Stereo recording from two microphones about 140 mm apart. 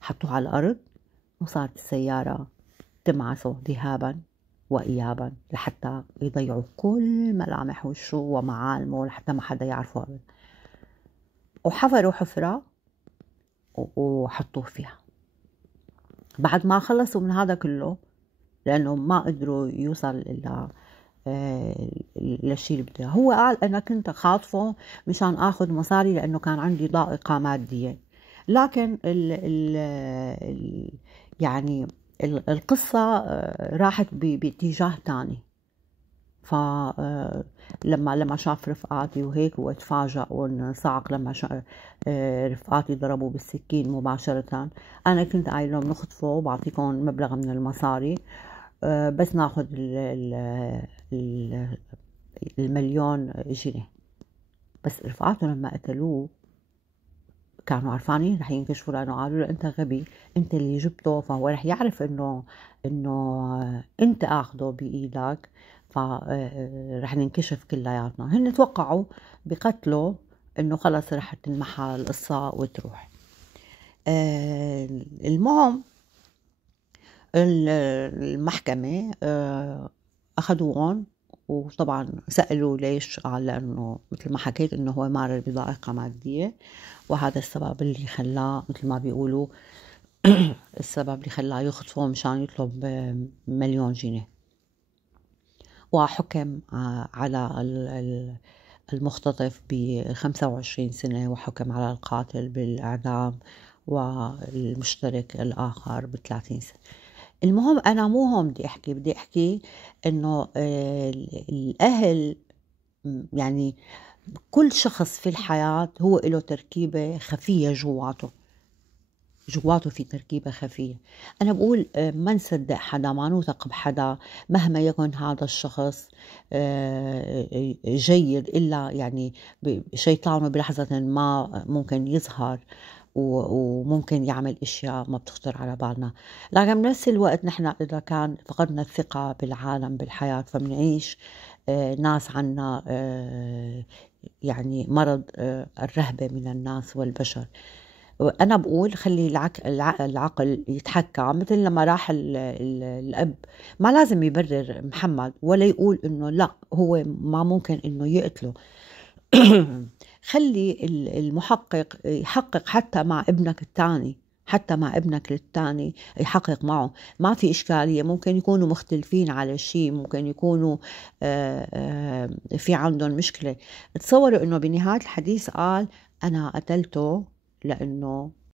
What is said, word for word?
حطوه على الأرض وصارت السيارة تمعسه ذهابا وإيابا لحتى يضيعوا كل ملامح وشه ومعالمه لحتى ما حدا يعرفه أبدا. وحفروا حفرة وحطوه فيها. بعد ما خلصوا من هذا كله لأنه ما قدروا يوصل إلى للشيء اللي بده، هو قال أنا كنت خاطفه مشان آخذ مصاري لأنه كان عندي ضائقة مادية. لكن ال ال ال يعني ال القصة راحت باتجاه تاني. فلما لما شاف رفقاتي وهيك واتفاجأ وانصعق لما رفقاتي ضربوا بالسكين مباشرة. أنا كنت قايل لهم نخطفه وبعطيكم مبلغ من المصاري بس ناخذ المليون جنيه. بس رفقاته لما قتلوه كانوا عرفانين رح ينكشفوا لانه قالوا له انت غبي، انت اللي جبته، فهو رح يعرف انه انه انت اخذه بايدك، فرح ننكشف كلياتنا. هن توقعوا بقتله انه خلص رح تنمحى القصه وتروح. المهم المحكمه اخذوهم وطبعا سألوا ليش، قال لأنه مثل ما حكيت إنه هو مر بضائقة مادية وهذا السبب اللي خلاه مثل ما بيقولوا السبب اللي خلاه يخطفه مشان يطلب مليون جنيه. وحكم على المختطف بخمسة وعشرين سنة وحكم على القاتل بالإعدام والمشترك الآخر بثلاثين سنة. المهم أنا مو هون بدي أحكي، بدي أحكي إنه الأهل يعني كل شخص في الحياة هو له تركيبة خفية جواته، جواته في تركيبة خفية. أنا بقول ما نصدق حدا، ما نوثق بحدا مهما يكن هذا الشخص جيد، إلا يعني شيطانه بلحظة ما ممكن يظهر وممكن يعمل اشياء ما بتخطر على بالنا. لكن بنفس الوقت نحن اذا كان فقدنا الثقة بالعالم بالحياة فبنعيش ناس عنا يعني مرض الرهبة من الناس والبشر. أنا بقول خلي العقل يتحكم، مثل لما راح الأب ما لازم يبرر محمد ولا يقول إنه لا هو ما ممكن إنه يقتله. خلي المحقق يحقق حتى مع ابنك الثاني، حتى مع ابنك الثاني يحقق معه، ما في إشكالية. ممكن يكونوا مختلفين على شيء، ممكن يكونوا في عندهم مشكلة. تصوروا إنه بنهاية الحديث قال أنا قتلته لأنه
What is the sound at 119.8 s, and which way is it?
Speech, 10° left (ahead or behind).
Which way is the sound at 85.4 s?
15° right (ahead or behind).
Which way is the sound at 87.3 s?
5° left (ahead or behind).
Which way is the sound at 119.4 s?
Centre (ahead or behind).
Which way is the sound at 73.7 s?
25° right (ahead or behind).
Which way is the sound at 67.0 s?
5° left (ahead or behind).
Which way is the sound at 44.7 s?
15° left (ahead or behind).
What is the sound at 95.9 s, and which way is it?
Speech, 5° left (ahead or behind).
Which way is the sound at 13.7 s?
10° left (ahead or behind).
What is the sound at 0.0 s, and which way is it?
Speech, centre (ahead or behind).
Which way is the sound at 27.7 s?
15° right (ahead or behind).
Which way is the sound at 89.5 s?
5° left (ahead or behind).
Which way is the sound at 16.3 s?
10° left (ahead or behind).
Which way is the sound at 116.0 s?
20° left (ahead or behind).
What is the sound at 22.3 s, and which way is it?
Speech, 10° left (ahead or behind).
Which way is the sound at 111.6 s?
15° left (ahead or behind).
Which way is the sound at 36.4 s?
10° left (ahead or behind).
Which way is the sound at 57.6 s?
10° left (ahead or behind).